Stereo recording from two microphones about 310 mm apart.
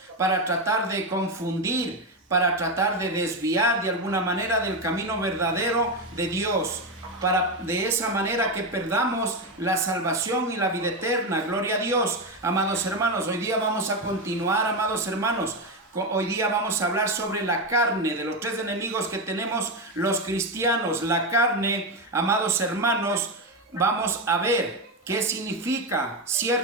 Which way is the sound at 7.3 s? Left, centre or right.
Centre.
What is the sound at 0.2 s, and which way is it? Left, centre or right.
Speech, centre.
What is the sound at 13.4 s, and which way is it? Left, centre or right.
A man's voice, centre.